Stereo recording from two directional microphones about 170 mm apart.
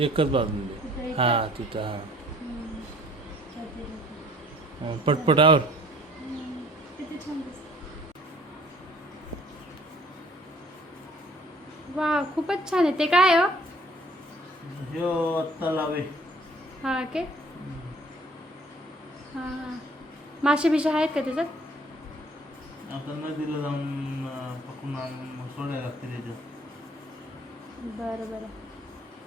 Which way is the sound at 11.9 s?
5° right (ahead or behind).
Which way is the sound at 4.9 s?
30° right (ahead or behind).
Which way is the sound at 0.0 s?
30° right (ahead or behind).